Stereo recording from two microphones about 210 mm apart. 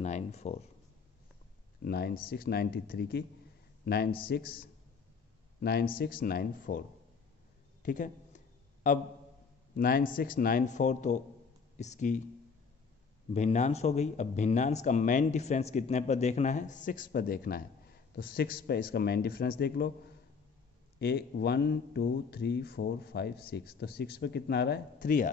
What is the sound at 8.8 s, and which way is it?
Speech, 40° left (ahead or behind).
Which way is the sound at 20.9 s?
50° left (ahead or behind).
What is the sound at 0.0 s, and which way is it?
Speech, 30° left (ahead or behind).